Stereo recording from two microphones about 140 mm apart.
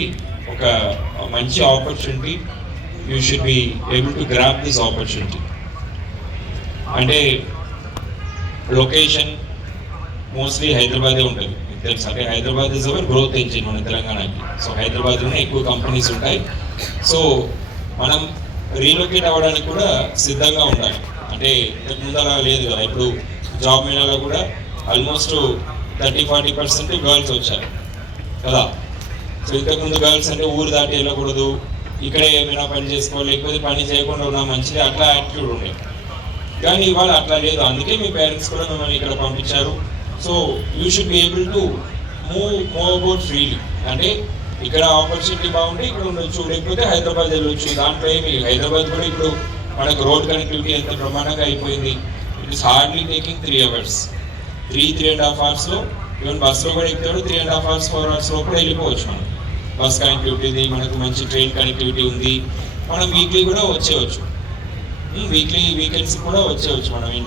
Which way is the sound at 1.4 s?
55° left (ahead or behind).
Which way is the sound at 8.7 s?
55° left (ahead or behind).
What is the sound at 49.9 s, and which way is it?
A man's voice, 55° left (ahead or behind).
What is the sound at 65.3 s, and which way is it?
A man's voice, 50° left (ahead or behind).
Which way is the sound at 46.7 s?
50° left (ahead or behind).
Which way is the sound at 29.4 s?
50° left (ahead or behind).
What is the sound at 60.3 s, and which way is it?
A man's voice, 45° left (ahead or behind).